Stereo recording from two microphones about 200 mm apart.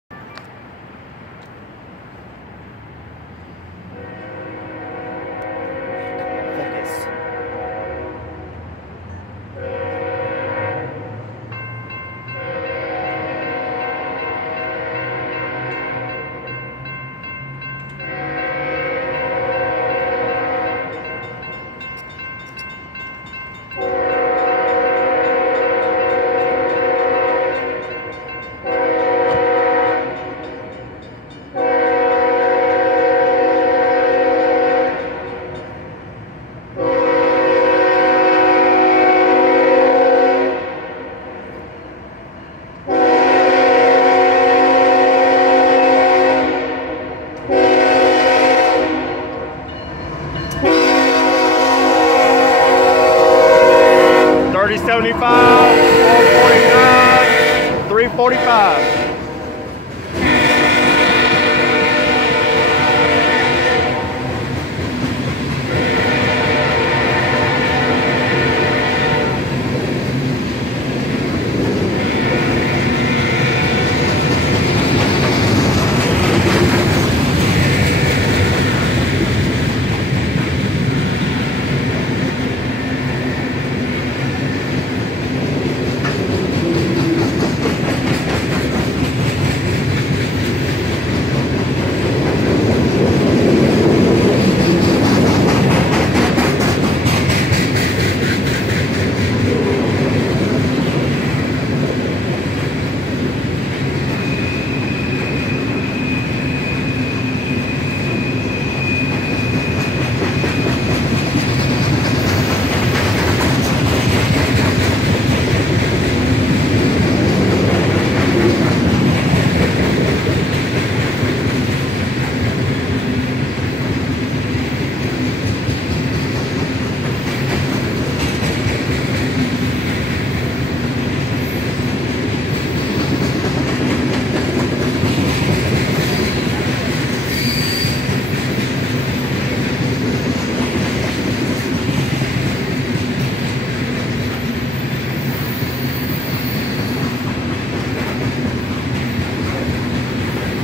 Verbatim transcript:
seventy-five, four forty-nine, three forty-five.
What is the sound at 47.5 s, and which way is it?
Train, 40° left (ahead or behind).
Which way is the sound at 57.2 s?
65° right (ahead or behind).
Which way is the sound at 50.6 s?
25° left (ahead or behind).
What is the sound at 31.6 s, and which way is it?
Train, 45° left (ahead or behind).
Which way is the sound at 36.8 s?
45° left (ahead or behind).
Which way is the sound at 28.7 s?
45° left (ahead or behind).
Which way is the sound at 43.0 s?
40° left (ahead or behind).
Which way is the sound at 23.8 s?
50° left (ahead or behind).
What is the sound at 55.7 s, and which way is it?
Train, 50° right (ahead or behind).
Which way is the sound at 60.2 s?
65° right (ahead or behind).